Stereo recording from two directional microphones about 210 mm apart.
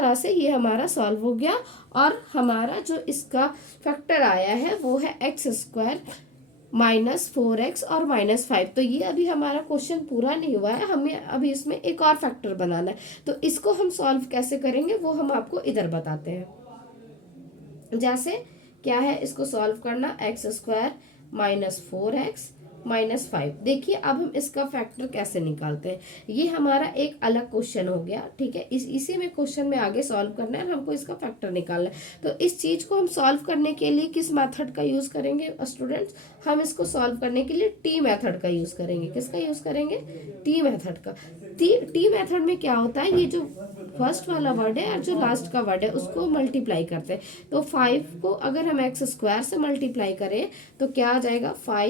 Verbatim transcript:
तरह से ये हमारा सॉल्व हो गया और हमारा जो इसका फैक्टर आया है वो है x square minus four x और माइनस फाइव। तो ये अभी हमारा क्वेश्चन पूरा नहीं हुआ है, हमें अभी इसमें एक और फैक्टर बनाना है। तो इसको हम सॉल्व कैसे करेंगे वो हम आपको इधर बताते हैं। जैसे क्या है इसको सॉल्व करना, x square minus four x minus five. देखिए अब हम इसका फैक्टर कैसे निकालते हैं, ये हमारा एक अलग क्वेश्चन हो गया, ठीक है। इस इसी में क्वेश्चन में आगे सॉल्व करना है और हमको इसका फैक्टर निकालना है। तो इस चीज को हम सॉल्व करने के लिए किस मेथड का यूज करेंगे स्टूडेंट्स, हम इसको सॉल्व करने के लिए टी मेथड का यूज करेंगे। किसका यूज करेंगे, टी मेथड का। टी टी मेथड में क्या होता है, ये जो फर्स्ट वाला वर्ड है और जो लास्ट का वर्ड है उसको मल्टीप्लाई करते हैं। तो फाइव को अगर हम एक्स स्क्वायर से मल्टीप्लाई करें तो क्या आ जाएगा, फाइव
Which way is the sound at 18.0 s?
40° left (ahead or behind).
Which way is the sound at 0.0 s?
35° left (ahead or behind).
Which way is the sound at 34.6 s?
35° left (ahead or behind).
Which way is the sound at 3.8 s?
45° left (ahead or behind).